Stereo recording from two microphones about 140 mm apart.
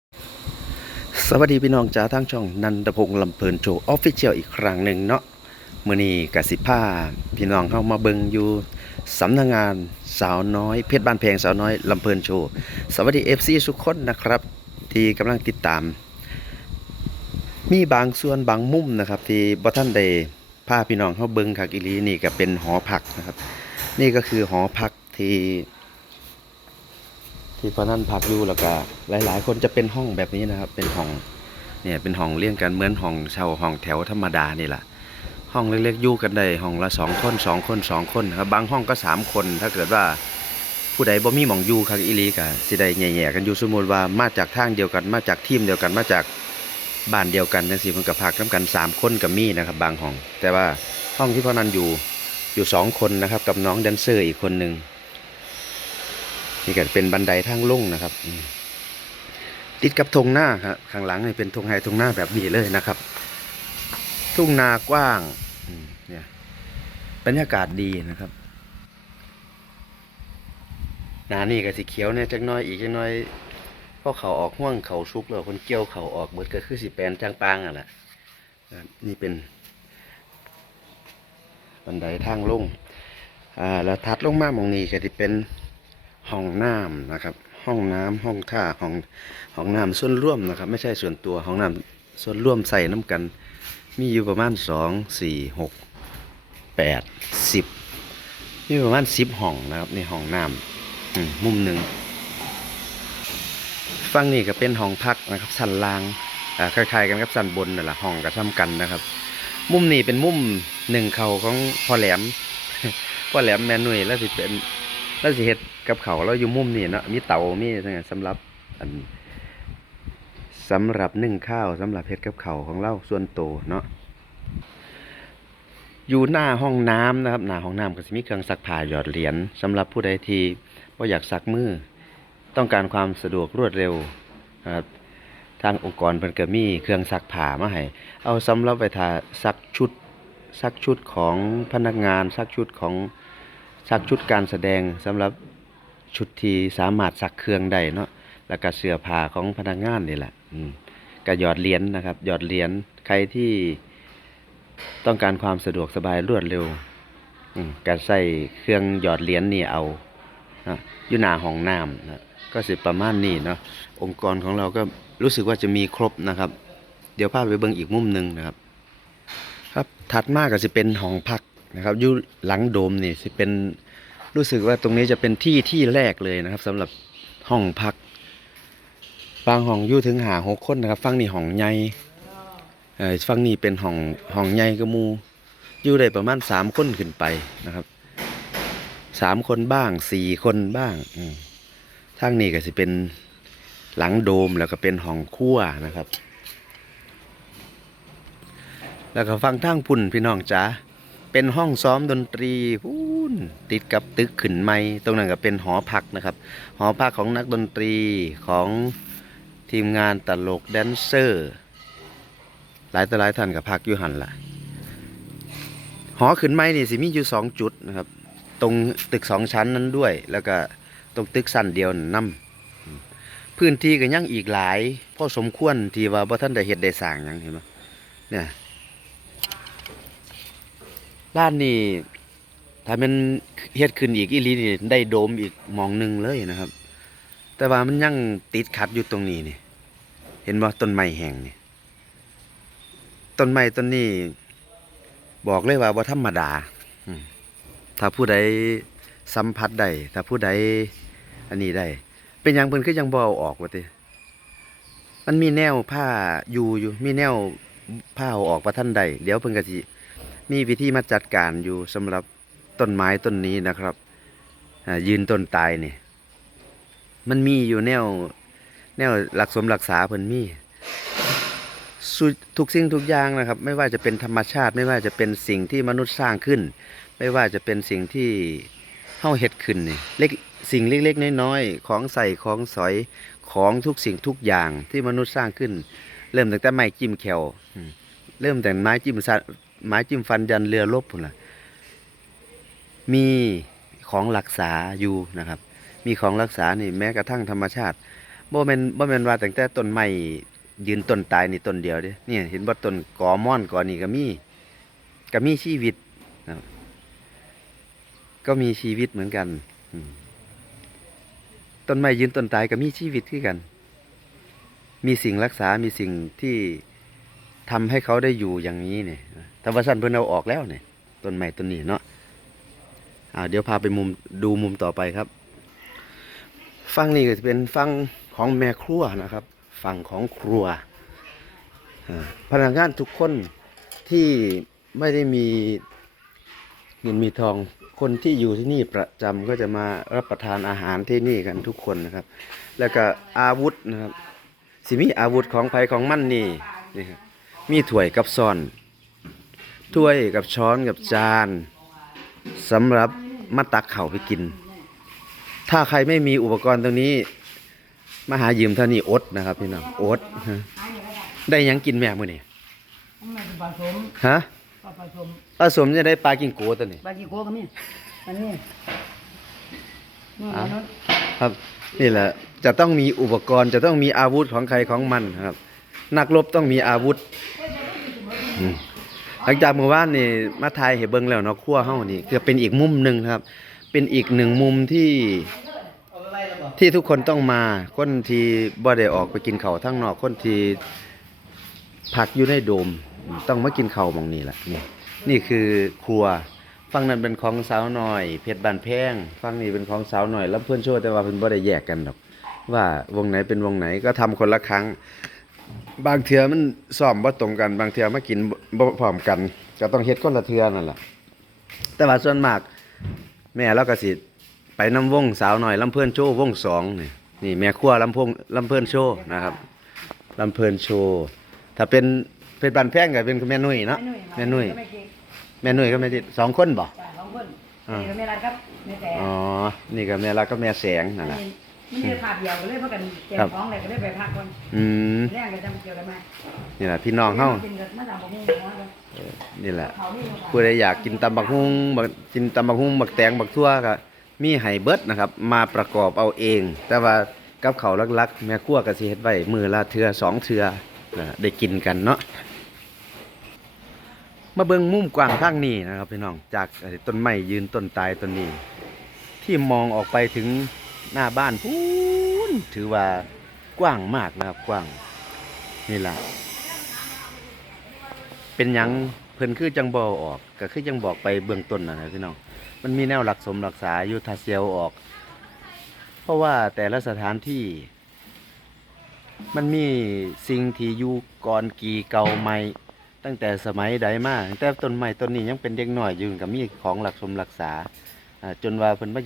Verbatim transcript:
สวัสดีพี่น้องจ้าทางช่องนันทพงษ์ลำเพลินโชว์ออฟฟิเชียลอีกครั้งหนึ่งเนาะมื้อนี้กสิพาพี่น้องเข้ามาเบิ่งอยู่สำนักงานสาวน้อยเพชรบ้านแพงสาวน้อยลำเพลินโชว์สวัสดี เอฟ ซี ทุกคนนะครับที่กำลังติดตามมีบางส่วนบางมุมนะครับที่บ่ทันได้พาพี่น้องเข้าเบิ่งคักอีหลีนี่ก็เป็นหอพักนะครับนี่ก็คือหอพักที่ที่พอนั่นพักอยู่แล้วก็หลายๆคนจะเป็นห้องแบบนี้นะครับเป็นห้องเนี่ยเป็นห้องเรียงกันเหมือนห้องเช่าห้องแถวธรรมดานี่แหละห้องเล็กๆอยู่กันได้ห้องละสองคนสองคนสองคนครับบางห้องก็สามคนถ้าเกิดว่าผู้ใดบ่มีหม่องอยู่คักอีหลีก็สิได้แย่ๆกันอยู่สมมุติว่ามาจากทางเดียวกันมาจากทีมเดียวกันมาจากบ้านเดียวกันจังซี่เพิ่นก็พักนำกันสามคนก็มีนะครับบางห้องแต่ว่าห้องที่พอนั่นอยู่อยู่สองคนนะครับกับน้องแดนเซอร์อีกคนนึงนี่ก็เป็นบันไดทางลงนะครับติดกับธงหน้าครับข้างหลังนี่เป็นธงไฮธงหน้าแบบนี้เลยนะครับทุ่งนากว้างเนี่ยบรรยากาศดีนะครับนานี่ก็สีเขียวเนี่ยจักน้อยอีกจักน้อยพอเขาออกห่วงเขาซุกแล้วคนเกี่ยวเขาออกหมดก็คือสีแปลนจางปางอ่ะแหละนี่เป็นบันไดทางลงอ่าแล้วถัดลงมาหม่องนี้ก็จะเป็นห้องน้ำนะครับห้องน้ำห้องท่าห้องห้องน้ำส่วนร่วมนะครับไม่ใช่ส่วนตัวห้องน้ำส่วนร่วมใส่น้ำกันมีอยู่ประมาณสองสี่หกแปดสิบมีประมาณสิบห้องนะครับในห้องน้ำมุมหนึ่งฝั่งนี้ก็เป็นห้องพักนะครับชั้นล่างคล้ายๆกันกับชั้นบนนั่นแหละห้องก็ซ้ำกันนะครับมุมนี้เป็นมุมหนึ่งเขาของพ่อแหลมพ่อแหลมแม่นุ่ยแล้วสิเป็นแล้วสิเฮ็ดกับเขาเราอยู่มุมนี่เนาะมีเตามีสำหรับอันสำหรับนึ่งข้าวสำหรับเฮ็ดกับเขาของเราส่วนโตเนาะอยู่หน้าห้องน้ำนะครับหน้าห้องน้ำก็จะมีเครื่องซักผ้าหยอดเหรียญสำหรับผู้ใดที่บ่อยากซักมือต้องการความสะดวกรวดเร็วนะครับทางองค์กรเพิ่นก็มีเครื่องซักผ้ามาให้เอาสำหรับไว้ถ้าซักชุดซักชุดของพนักงานซักชุดของซักชุดการแสดงสำหรับชุดที่สามารถซักเครื่องได้เนาะแล้วก็เสื้อผ้าของพนักงานนี่แหละอืมก็หยอดเหรียญนะครับหยอดเหรียญใครที่ต้องการความสะดวกสบายรวดเร็วอืมก็ใส่เครื่องหยอดเหรียญนี่เอานะอยู่หน้าห้องน้ำนะก็สิประมาณนี้เนาะองค์กรของเราก็รู้สึกว่าจะมีครบนะครับเดี๋ยวพาไปเบิ่งอีกมุมนึงนะครับครับถัดมาก็สิเป็นห้องพักนะครับอยู่หลังโดมนี่สิเป็นรู้สึกว่าตรงนี้จะเป็นที่ที่แรกเลยนะครับสำหรับห้องพักบางห้องอยู่ถึงหาหกคนนะครับฝั่งนี้ห้องใหญ่เอ่อฝั่งนี้เป็นห้องห้องใหญ่กระมูอยู่ได้ประมาณสามคนขึ้นไปนะครับสามคนบ้างสี่คนบ้างทางนี้ก็สิเป็นหลังโดมแล้วก็เป็นห้องครัวนะครับแล้วก็ฟังทางพุ่นพี่น้องจ๋าเป็นห้องซ้อมดนตรีติดกับตึกขึ้นไม้ตรงนั้นก็เป็นหอพักนะครับหอพักของนักดนตรีของทีมงานตลกแดนเซอร์หลายต่อหลายท่านกับพักอยู่หันละหอขึ้นไม้นี่สิมีอยู่สองจุดนะครับตรงตึกสองชั้นนั้นด้วยแล้วก็ตรงตึกสั้นเดียวนั่นพื้นที่ก็ยังอีกหลายพอสมควรที่ว่าบ่ท่านได้เฮ็ดได้สร้างอย่างเห็นไหมเนี่ยร้านนี้ถ้ามันเฮ็ดขึ้นอีกอีหลีนี่ได้โดมอีกหม่องนึงเลยนะครับแต่ว่ามันยังติดขัดอยู่ตรงนี้นี่เห็นบ่ต้นไม้แห้งนี่ต้นไม้ต้นนี้บอกเลยว่าบ่ธรรมดาถ้าผู้ใดสัมผัสได้ถ้าผู้ใดอันนี้ได้เป็นหยังเพิ่นคือยังบ่เอาออกว่าติมันมีแนวผ้าอยู่อยู่มีแนวผ้าเอาออกบ่ทันได้เดี๋ยวเพิ่นก็สิมีวิธีมาจัดการอยู่สำหรับต้นไม้ต้นนี้นะครับ ยืนต้นตายนี่มันมีอยู่แนวแนวรักสมรักษาเพิ่นมีทุกสิ่งทุกอย่างนะครับไม่ว่าจะเป็นธรรมชาติไม่ว่าจะเป็นสิ่งที่มนุษย์สร้างขึ้นไม่ว่าจะเป็นสิ่งที่เฮาเฮ็ดขึ้นนี่เล็กสิ่งเล็กๆน้อยๆของใส่ของสอยของทุกสิ่งทุกอย่างที่มนุษย์สร้างขึ้นเริ่มตั้งแต่ไม้จิ้มแขวเริ่มแต่ไม้จิ้มไม้จิ้มฟันยันเรือรบพุ่นล่ะมีของรักษาอยู่นะครับมีของรักษานี่แม้กระทั่งธรรมชาติบ่แม่นบ่แม่นว่าตั้งแต่ต้นไม้ยืนต้นตายนี่ต้นเดียวเด้นี่เห็นบ่ต้นกอม่อนกอนี่ก็มีก็มีชีวิตนะครับก็มีชีวิตเหมือนกันต้นไม้ยืนต้นตายก็มีชีวิตคือกันมีสิ่งรักษามีสิ่งที่ทำให้เขาได้อยู่อย่างนี้เนี่ยธรรมชาติเพิ่นเอาออกแล้วเนี่ยต้นไม้ต้นนี้เนาะอ่าเดี๋ยวพาไปมุมดูมุมต่อไปครับฝั่งนี้ก็จะเป็นฝั่งของแม่ครัวนะครับฝั่งของครัวพนักงานทุกคนที่ไม่ได้มีเงินมีทองคนที่อยู่ที่นี่ประจำก็จะมารับประทานอาหารที่นี่กันทุกคนนะครับแล้วก็อาวุธนะครับสิมีอาวุธของไผของมันนี่นี่ครับมีถ้วยกับช้อนถ้วยกับช้อนกับจานสำหรับมาตักข้าวไปกินถ้าใครไม่มีอุปกรณ์ตรงนี้มาหายืมเท่านี้อดนะครับพี่น้องอดได้ยังกินแม่มื้อนี้ฮะผสมจะได้ปลากิงโกตัวนี้ปลากิงโกก็มีอันนี้ครับนี่แหละจะต้องมีอุปกรณ์จะต้องมีอาวุธของใครของมันครับนักรบต้องมีอาวุธหลังจากเมื่อวานนี่มาถ่ายให้เบิ่งแล้วเนาะครัวเฮานี่คือเป็นอีกมุมนึงครับเป็นอีกหนึ่งมุมที่ที่ทุกคนต้องมาคนที่บ่ได้ออกไปกินข้าวทั้งนอกคนที่พักอยู่ในโดมต้องมากินข้าวหม้องนี้แหละนี่นี่คือครัวฝั่งนั้นเป็นของสาวน้อยเพชรบ้านแพงฝั่งนี้เป็นของสาวน้อยแล้วเพื่อนโชว์แต่ว่าเพิ่นบ่ได้แยกกันหรอกว่าวงไหนเป็นวงไหนก็ทำคนละครั้งบางเทื่อมันซ้อมบ่ตรงกันบางเทื่อมากินบ่พร้อมกันก็ต้องเฮ็ดคนละเทื่อนั่นล่ะแต่ว่าส่วนมากแม่เราก็สิไปนำวงสาวน้อยลำเพิ่นโชว์วงสองนี่นี่แม่ครัวลำพงลำเพิ่นโชว์นะครับลำเพิ่นโชว์ถ้าเป็นเพชรบ้านแพงก็เป็นแม่นุ่ยเนาะแม่นุ่ยแม่นุ่ยก็แม่ติดสองคนบ่สองคนนี่ก็แม่รักครับแม่แสงอ๋อนี่ก็แม่รักก็แม่แสงนั่นแหละมันมีภาพเดียวเลยเพราะกันเก็บของอะไรก็ได้ไปพักก่อนอืมแรกก็จะเกี่ยวกันมานี่แหละพี่น้องเฮานี่แหละผู้ใดอยากกินตำบักหุ่งกินตำบักหุ่งบักแตงบักทั่วก็มีไห้เบิดนะครับมาประกอบเอาเองแต่ว่ากับข้าวลักๆแม่ครัวก็สิเฮ็ดไว้มื้อละเทื่อสองเทื่อได้กินกันเนาะมาเบิ่งมุมกว้างทางนี้นะครับพี่น้องจากต้นไม้ยืนต้นตายต้นนี้ที่มองออกไปถึงหน้าบ้านพูนถือว่ากว้างมากนะครับกว้างนี่ล่ะเป็นหยังเพิ่นคือจังบ่ออกก็คือจังบอกไปเบื้องต้นนะพี่น้องมันมีแนวรักสมรักษาอยู่ถ้าเสียวออกเพราะว่าแต่ละสถานที่มันมีสิ่งที่อยู่ก่อนกี่เก่าใหม่ตั้งแต่สมัยใดมาแต่ต้นไม้ต้นนี้ยังเป็นเด็กน้อยอยู่ก็มีของรักสมรักษาจนว่าเพิ่นมา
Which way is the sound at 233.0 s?
Centre (ahead or behind).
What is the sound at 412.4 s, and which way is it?
Speech, 15° left (ahead or behind).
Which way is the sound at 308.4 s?
5° left (ahead or behind).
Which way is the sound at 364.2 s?
15° left (ahead or behind).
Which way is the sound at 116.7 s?
5° left (ahead or behind).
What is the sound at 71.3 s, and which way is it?
Speech, centre (ahead or behind).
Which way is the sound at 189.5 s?
5° right (ahead or behind).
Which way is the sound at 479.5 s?
Centre (ahead or behind).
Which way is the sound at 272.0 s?
5° left (ahead or behind).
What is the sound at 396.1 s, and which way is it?
Speech, 10° left (ahead or behind).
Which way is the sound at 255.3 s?
5° left (ahead or behind).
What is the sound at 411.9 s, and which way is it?
Speech, 35° left (ahead or behind).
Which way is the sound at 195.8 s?
15° right (ahead or behind).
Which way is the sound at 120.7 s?
10° left (ahead or behind).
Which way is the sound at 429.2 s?
15° left (ahead or behind).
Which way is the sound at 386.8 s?
5° left (ahead or behind).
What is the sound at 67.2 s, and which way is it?
Speech, 5° right (ahead or behind).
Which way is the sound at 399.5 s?
20° left (ahead or behind).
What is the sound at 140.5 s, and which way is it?
Speech, 15° left (ahead or behind).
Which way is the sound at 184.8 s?
20° right (ahead or behind).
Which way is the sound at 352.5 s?
10° left (ahead or behind).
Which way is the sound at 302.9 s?
Centre (ahead or behind).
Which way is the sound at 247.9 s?
10° left (ahead or behind).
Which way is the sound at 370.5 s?
Centre (ahead or behind).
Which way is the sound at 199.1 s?
Centre (ahead or behind).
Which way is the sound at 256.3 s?
5° left (ahead or behind).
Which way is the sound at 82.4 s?
Centre (ahead or behind).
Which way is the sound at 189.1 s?
10° left (ahead or behind).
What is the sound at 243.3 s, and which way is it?
A man's voice, 20° left (ahead or behind).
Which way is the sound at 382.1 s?
5° left (ahead or behind).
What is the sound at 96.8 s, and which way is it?
Speech, 10° left (ahead or behind).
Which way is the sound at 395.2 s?
15° left (ahead or behind).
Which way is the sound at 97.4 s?
30° left (ahead or behind).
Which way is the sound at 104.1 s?
Centre (ahead or behind).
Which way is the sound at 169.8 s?
5° left (ahead or behind).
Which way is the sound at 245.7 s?
5° left (ahead or behind).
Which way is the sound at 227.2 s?
5° left (ahead or behind).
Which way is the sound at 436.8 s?
10° left (ahead or behind).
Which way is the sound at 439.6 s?
15° left (ahead or behind).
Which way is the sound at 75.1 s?
10° right (ahead or behind).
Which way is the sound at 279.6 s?
Centre (ahead or behind).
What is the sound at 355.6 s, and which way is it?
Speech, 10° left (ahead or behind).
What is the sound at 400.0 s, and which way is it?
Speech, 35° left (ahead or behind).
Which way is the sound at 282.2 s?
20° left (ahead or behind).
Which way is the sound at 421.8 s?
25° left (ahead or behind).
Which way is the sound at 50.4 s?
15° left (ahead or behind).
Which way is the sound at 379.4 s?
10° left (ahead or behind).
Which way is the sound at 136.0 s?
5° left (ahead or behind).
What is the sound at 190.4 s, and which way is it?
Speech, 15° right (ahead or behind).